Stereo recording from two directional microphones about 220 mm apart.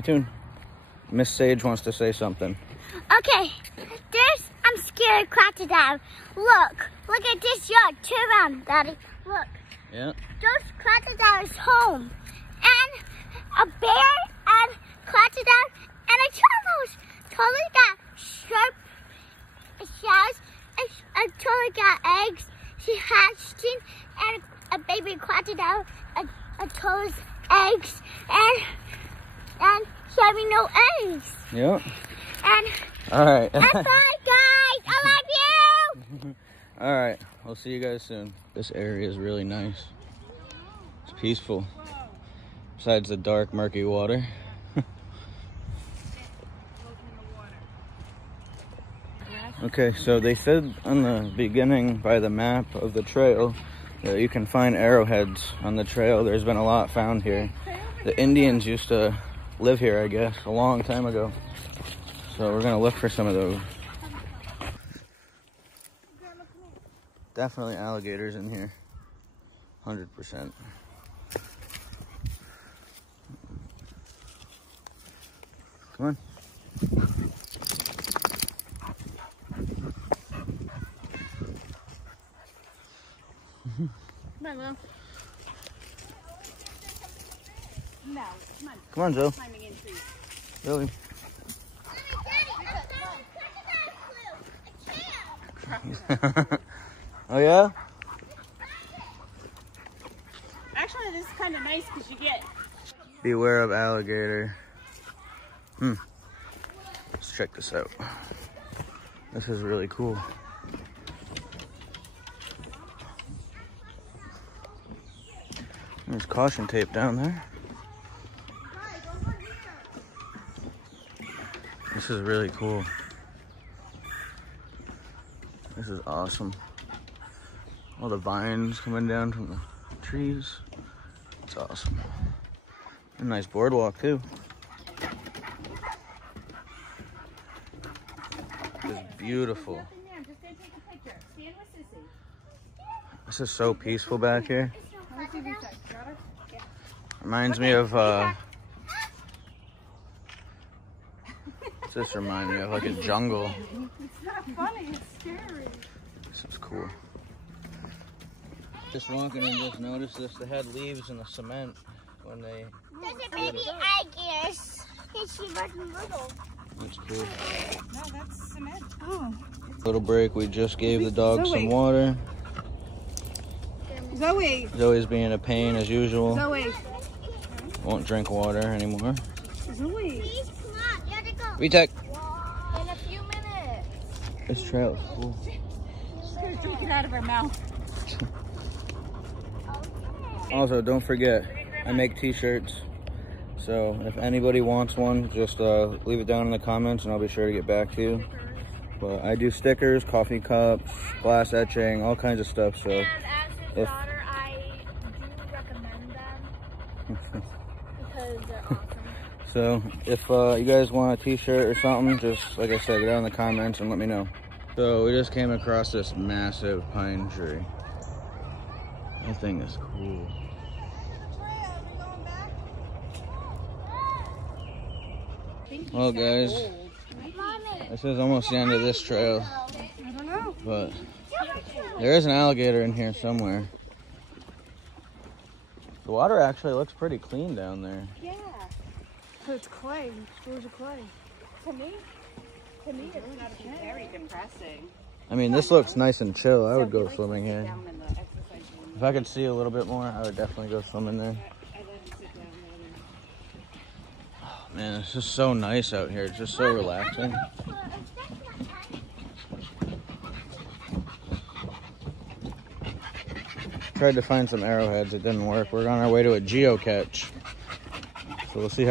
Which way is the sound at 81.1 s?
40° left (ahead or behind).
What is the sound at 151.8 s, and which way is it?
Speech, 10° right (ahead or behind).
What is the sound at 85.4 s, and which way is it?
Dog, 35° left (ahead or behind).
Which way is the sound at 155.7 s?
35° left (ahead or behind).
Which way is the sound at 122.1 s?
5° right (ahead or behind).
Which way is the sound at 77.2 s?
20° left (ahead or behind).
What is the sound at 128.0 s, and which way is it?
Speech, 10° right (ahead or behind).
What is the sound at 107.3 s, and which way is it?
Speech, 5° right (ahead or behind).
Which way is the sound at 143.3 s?
5° right (ahead or behind).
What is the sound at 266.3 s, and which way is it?
Dog, centre (ahead or behind).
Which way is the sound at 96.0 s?
10° right (ahead or behind).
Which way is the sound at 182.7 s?
Centre (ahead or behind).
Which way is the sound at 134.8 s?
10° left (ahead or behind).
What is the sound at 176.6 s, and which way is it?
Bow-wow, 15° left (ahead or behind).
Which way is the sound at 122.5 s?
30° right (ahead or behind).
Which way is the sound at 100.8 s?
10° right (ahead or behind).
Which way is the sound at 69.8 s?
15° right (ahead or behind).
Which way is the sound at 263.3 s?
Centre (ahead or behind).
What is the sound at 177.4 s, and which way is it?
Speech, centre (ahead or behind).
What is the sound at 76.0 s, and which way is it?
Speech, 10° right (ahead or behind).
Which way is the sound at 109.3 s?
10° right (ahead or behind).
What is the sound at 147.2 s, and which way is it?
Speech, 10° right (ahead or behind).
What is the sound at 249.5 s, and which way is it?
Speech, 15° left (ahead or behind).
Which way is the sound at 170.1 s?
Centre (ahead or behind).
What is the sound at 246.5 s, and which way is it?
Speech, 15° right (ahead or behind).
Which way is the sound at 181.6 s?
5° right (ahead or behind).